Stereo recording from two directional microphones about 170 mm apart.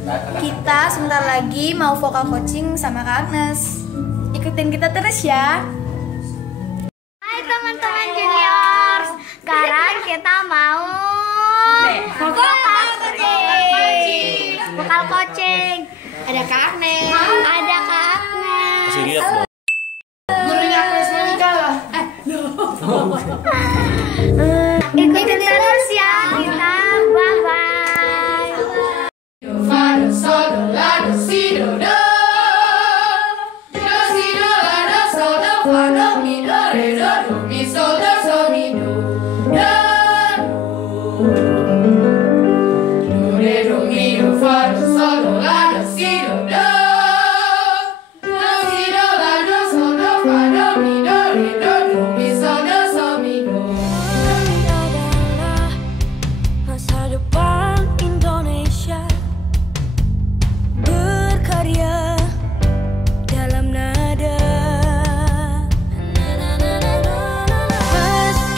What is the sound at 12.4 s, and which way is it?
Children playing, 30° right (ahead or behind).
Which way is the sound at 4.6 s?
Centre (ahead or behind).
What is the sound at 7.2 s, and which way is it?
Child singing, 5° right (ahead or behind).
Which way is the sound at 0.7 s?
5° right (ahead or behind).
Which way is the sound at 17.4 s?
30° right (ahead or behind).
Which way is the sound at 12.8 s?
35° right (ahead or behind).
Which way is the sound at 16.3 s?
45° right (ahead or behind).